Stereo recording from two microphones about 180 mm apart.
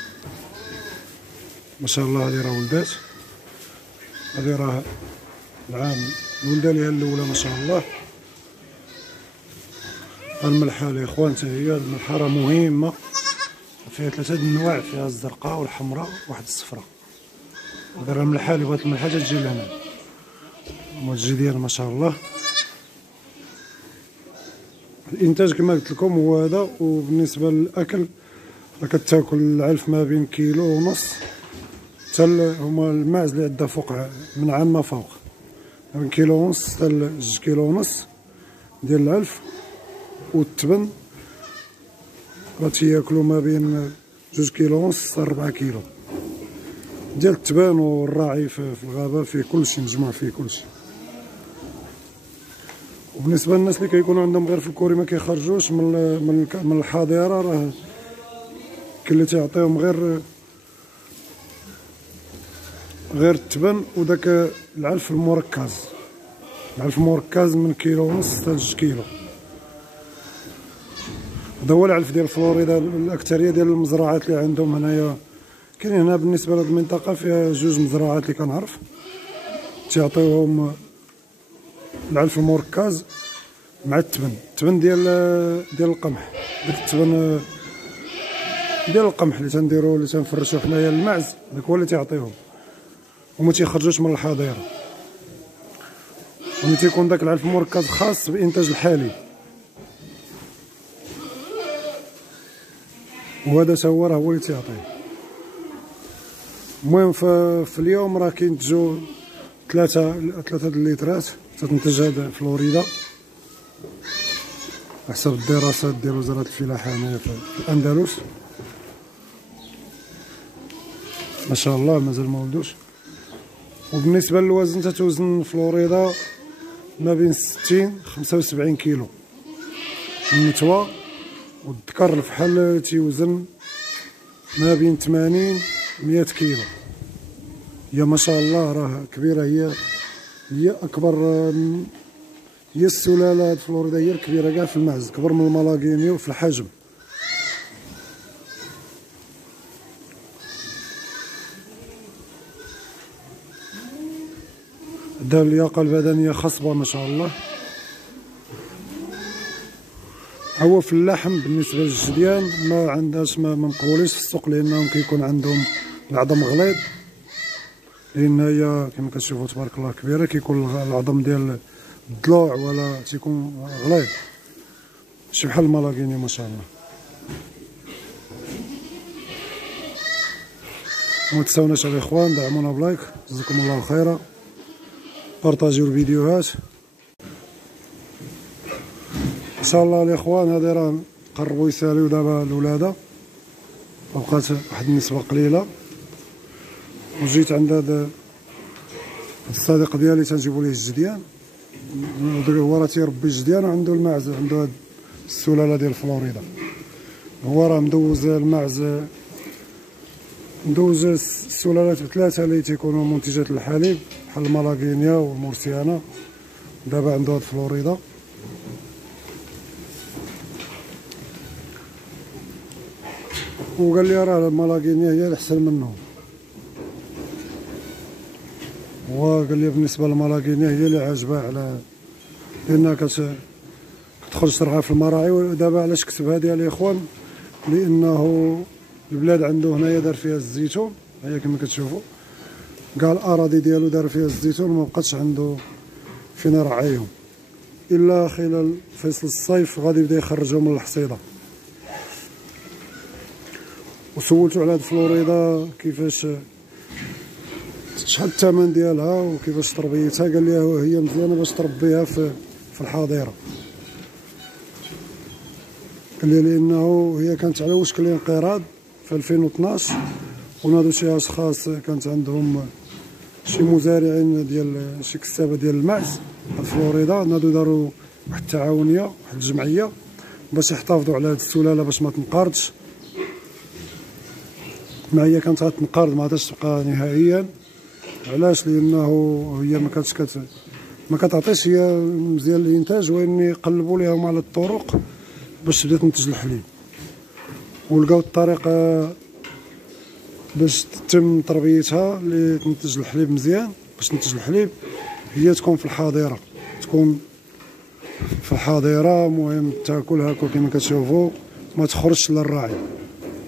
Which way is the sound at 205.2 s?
5° right (ahead or behind).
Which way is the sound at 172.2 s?
15° right (ahead or behind).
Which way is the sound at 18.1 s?
Centre (ahead or behind).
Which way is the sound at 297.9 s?
Centre (ahead or behind).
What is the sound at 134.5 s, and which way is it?
Speech, 10° right (ahead or behind).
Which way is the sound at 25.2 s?
5° left (ahead or behind).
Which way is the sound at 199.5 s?
10° right (ahead or behind).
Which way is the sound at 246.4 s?
20° right (ahead or behind).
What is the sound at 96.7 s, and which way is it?
Speech, 10° right (ahead or behind).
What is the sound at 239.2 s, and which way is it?
Speech, 5° right (ahead or behind).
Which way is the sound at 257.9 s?
25° right (ahead or behind).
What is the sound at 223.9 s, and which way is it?
Speech, 10° right (ahead or behind).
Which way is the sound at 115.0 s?
15° right (ahead or behind).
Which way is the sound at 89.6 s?
20° right (ahead or behind).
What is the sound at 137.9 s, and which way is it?
Speech, 10° right (ahead or behind).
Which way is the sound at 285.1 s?
15° right (ahead or behind).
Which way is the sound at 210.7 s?
10° right (ahead or behind).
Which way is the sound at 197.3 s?
10° right (ahead or behind).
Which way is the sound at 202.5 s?
20° right (ahead or behind).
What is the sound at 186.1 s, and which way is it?
Speech, 15° right (ahead or behind).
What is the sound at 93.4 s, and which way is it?
Speech, 5° right (ahead or behind).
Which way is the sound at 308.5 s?
5° left (ahead or behind).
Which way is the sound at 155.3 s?
10° right (ahead or behind).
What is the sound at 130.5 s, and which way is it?
Speech, 10° right (ahead or behind).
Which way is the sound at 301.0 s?
5° left (ahead or behind).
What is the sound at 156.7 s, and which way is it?
Speech, 10° right (ahead or behind).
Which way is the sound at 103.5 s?
15° right (ahead or behind).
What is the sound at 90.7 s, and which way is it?
Speech, 10° right (ahead or behind).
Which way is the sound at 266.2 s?
15° right (ahead or behind).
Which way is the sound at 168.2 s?
10° right (ahead or behind).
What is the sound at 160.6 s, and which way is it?
Speech, 5° right (ahead or behind).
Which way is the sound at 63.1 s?
5° right (ahead or behind).